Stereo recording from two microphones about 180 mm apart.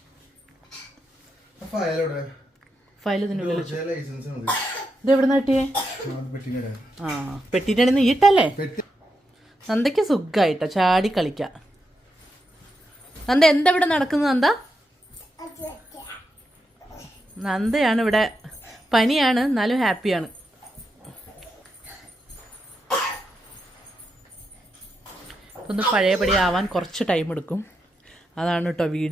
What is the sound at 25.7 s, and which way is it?
A woman's voice, 5° right (ahead or behind).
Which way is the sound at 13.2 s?
Centre (ahead or behind).